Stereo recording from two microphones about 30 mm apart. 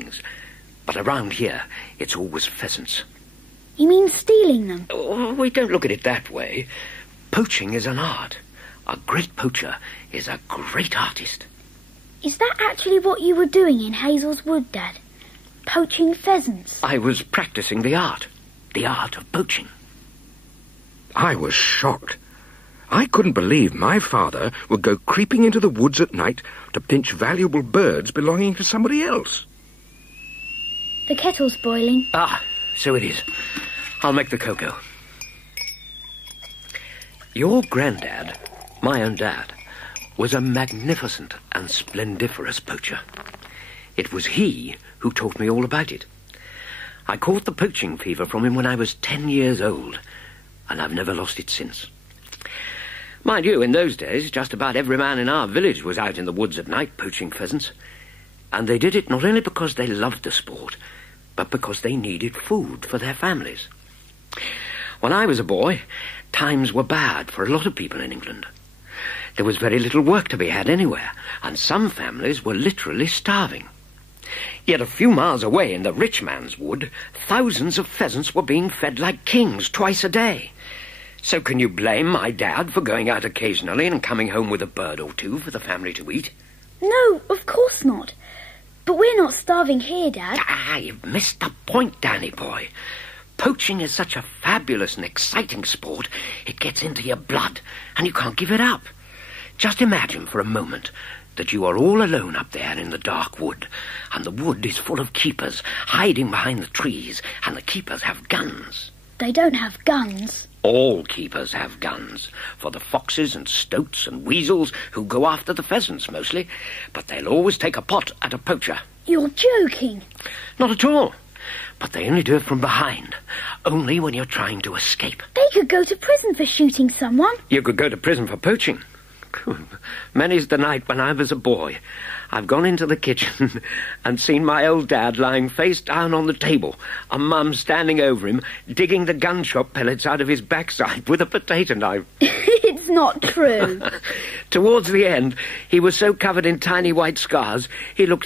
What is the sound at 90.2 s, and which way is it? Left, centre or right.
Speech, left.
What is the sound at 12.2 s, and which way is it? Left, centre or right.
Speech, left.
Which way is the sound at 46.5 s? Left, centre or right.
Left.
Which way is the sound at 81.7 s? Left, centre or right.
Left.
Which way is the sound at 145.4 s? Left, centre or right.
Left.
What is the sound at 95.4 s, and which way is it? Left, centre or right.
Speech, left.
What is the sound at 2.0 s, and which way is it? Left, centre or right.
Speech, left.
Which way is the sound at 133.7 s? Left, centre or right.
Left.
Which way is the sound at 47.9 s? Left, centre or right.
Left.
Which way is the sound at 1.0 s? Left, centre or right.
Left.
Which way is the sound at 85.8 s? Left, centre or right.
Left.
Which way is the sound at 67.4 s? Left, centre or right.
Left.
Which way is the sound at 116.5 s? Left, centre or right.
Left.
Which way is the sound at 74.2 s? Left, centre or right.
Left.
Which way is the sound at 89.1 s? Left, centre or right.
Left.